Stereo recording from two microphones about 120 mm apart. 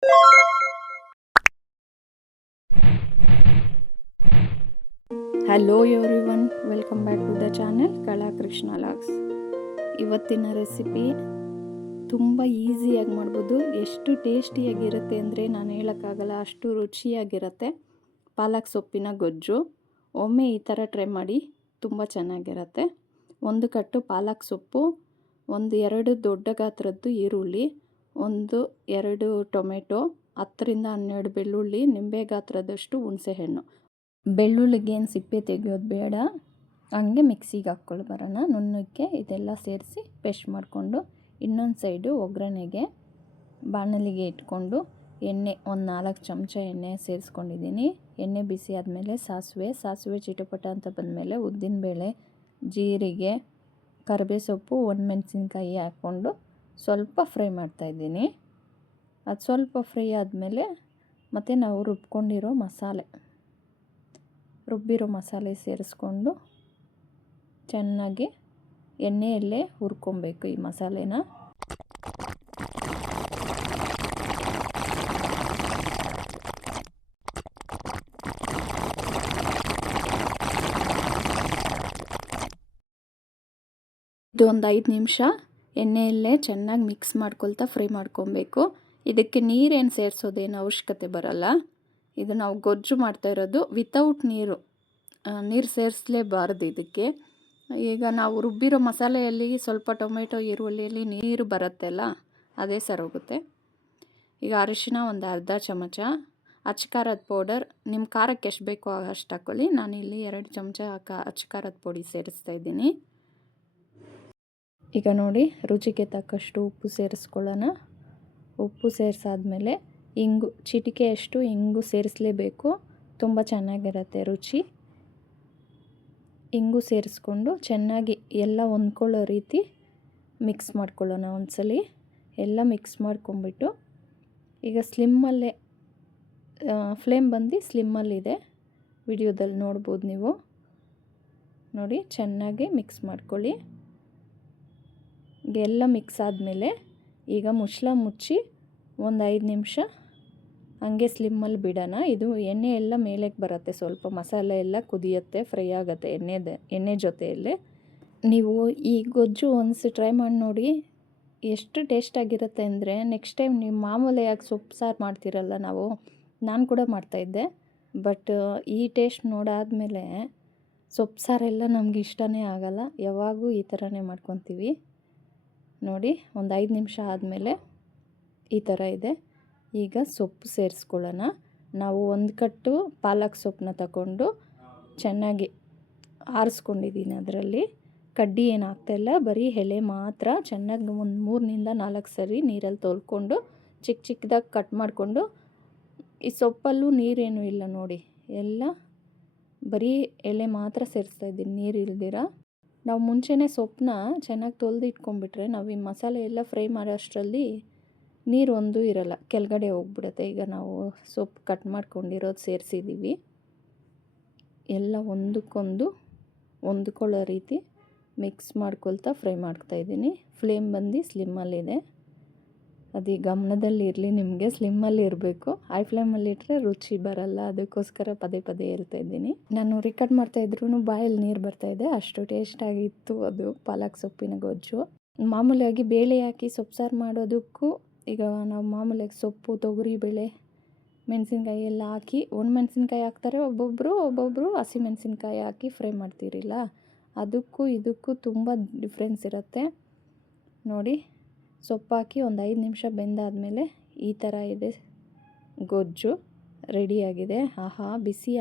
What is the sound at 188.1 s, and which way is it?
A woman's voice, 55° left (ahead or behind).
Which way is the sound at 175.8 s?
45° left (ahead or behind).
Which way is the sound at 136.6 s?
50° left (ahead or behind).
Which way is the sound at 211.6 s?
40° left (ahead or behind).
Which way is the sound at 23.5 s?
45° left (ahead or behind).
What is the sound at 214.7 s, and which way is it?
A woman's voice, 45° left (ahead or behind).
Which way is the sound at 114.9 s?
50° left (ahead or behind).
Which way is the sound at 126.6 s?
50° left (ahead or behind).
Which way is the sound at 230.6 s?
25° left (ahead or behind).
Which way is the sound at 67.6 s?
40° left (ahead or behind).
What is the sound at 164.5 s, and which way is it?
A woman's voice, 45° left (ahead or behind).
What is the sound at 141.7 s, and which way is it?
A woman's voice, 45° left (ahead or behind).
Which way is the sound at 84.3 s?
40° left (ahead or behind).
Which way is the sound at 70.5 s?
50° left (ahead or behind).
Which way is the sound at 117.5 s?
50° left (ahead or behind).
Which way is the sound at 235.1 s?
40° left (ahead or behind).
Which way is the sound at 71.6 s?
Centre (ahead or behind).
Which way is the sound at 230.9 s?
40° left (ahead or behind).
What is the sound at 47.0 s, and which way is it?
A woman's voice, 45° left (ahead or behind).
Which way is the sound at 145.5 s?
50° left (ahead or behind).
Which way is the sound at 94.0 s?
35° left (ahead or behind).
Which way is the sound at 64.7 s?
45° left (ahead or behind).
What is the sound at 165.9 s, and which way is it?
A woman's voice, 35° left (ahead or behind).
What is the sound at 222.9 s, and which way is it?
A woman's voice, 45° left (ahead or behind).